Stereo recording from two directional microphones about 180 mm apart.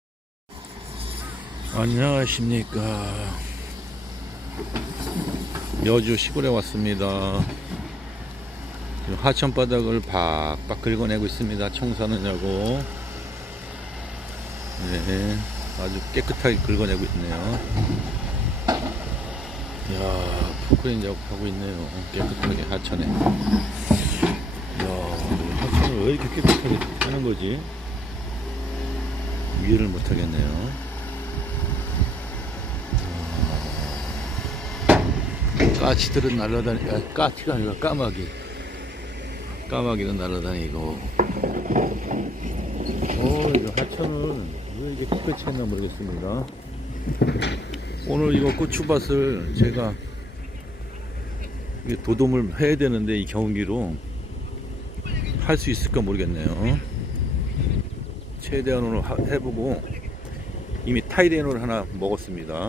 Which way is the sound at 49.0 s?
15° right (ahead or behind).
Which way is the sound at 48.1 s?
5° right (ahead or behind).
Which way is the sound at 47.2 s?
70° left (ahead or behind).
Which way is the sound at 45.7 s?
20° left (ahead or behind).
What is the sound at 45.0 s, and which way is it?
Speech, 30° right (ahead or behind).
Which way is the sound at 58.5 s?
15° right (ahead or behind).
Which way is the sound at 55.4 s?
15° right (ahead or behind).